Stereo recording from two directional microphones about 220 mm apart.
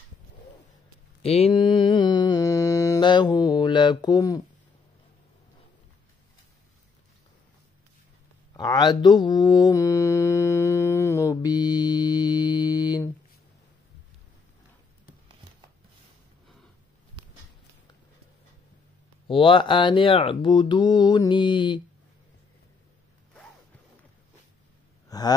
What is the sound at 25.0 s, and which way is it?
Gasp, 15° left (ahead or behind).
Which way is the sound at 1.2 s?
25° left (ahead or behind).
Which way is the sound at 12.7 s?
15° left (ahead or behind).